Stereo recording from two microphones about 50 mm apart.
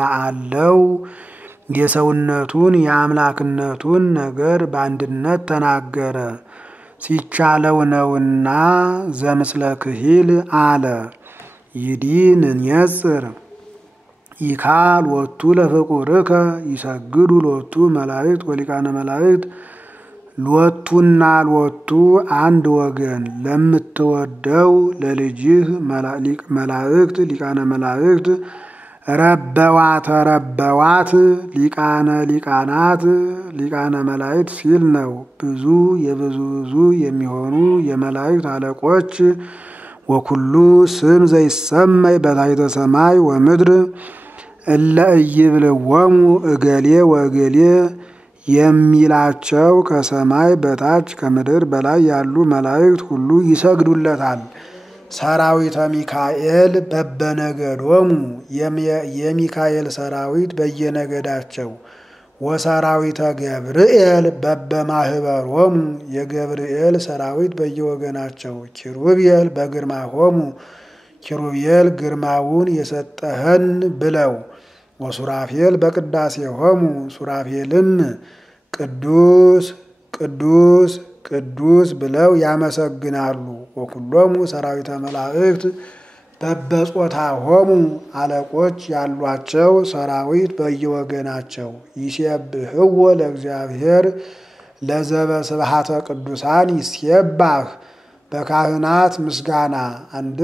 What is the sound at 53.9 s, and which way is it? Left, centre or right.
Speech, centre.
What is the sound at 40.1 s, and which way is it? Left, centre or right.
Speech, centre.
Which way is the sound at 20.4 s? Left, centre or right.
Right.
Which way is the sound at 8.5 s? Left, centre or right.
Right.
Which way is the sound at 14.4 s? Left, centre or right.
Right.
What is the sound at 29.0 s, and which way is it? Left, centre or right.
Mantra, right.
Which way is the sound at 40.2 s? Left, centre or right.
Centre.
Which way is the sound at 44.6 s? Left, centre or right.
Right.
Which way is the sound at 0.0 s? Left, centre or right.
Right.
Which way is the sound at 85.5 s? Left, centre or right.
Centre.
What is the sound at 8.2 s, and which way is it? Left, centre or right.
Speech, right.